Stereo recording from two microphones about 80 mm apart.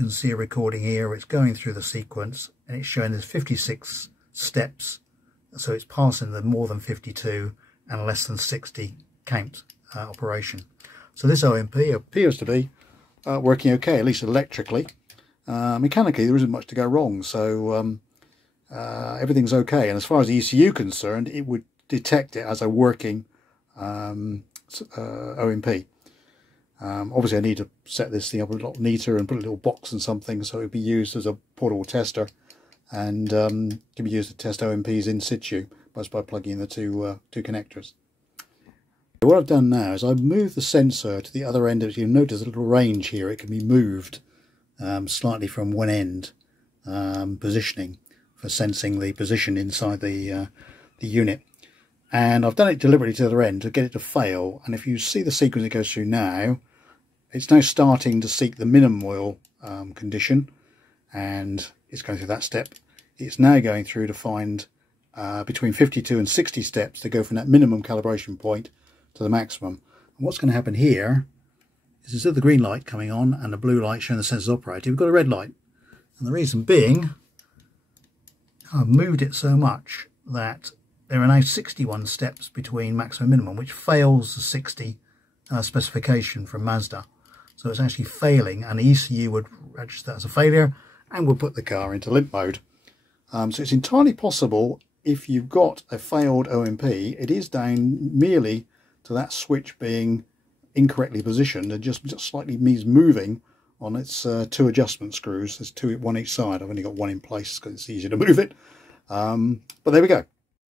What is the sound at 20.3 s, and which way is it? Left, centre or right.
Speech, centre.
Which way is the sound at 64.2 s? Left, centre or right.
Centre.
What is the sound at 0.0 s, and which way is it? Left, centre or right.
Speech, right.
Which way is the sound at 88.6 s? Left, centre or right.
Right.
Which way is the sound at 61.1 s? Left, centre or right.
Centre.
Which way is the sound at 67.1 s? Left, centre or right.
Centre.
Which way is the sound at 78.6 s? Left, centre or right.
Right.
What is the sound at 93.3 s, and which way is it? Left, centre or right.
Speech, centre.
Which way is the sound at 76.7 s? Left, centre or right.
Centre.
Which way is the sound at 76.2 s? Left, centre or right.
Right.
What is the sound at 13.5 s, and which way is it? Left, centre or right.
Speech, centre.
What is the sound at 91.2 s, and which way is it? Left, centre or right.
Speech, centre.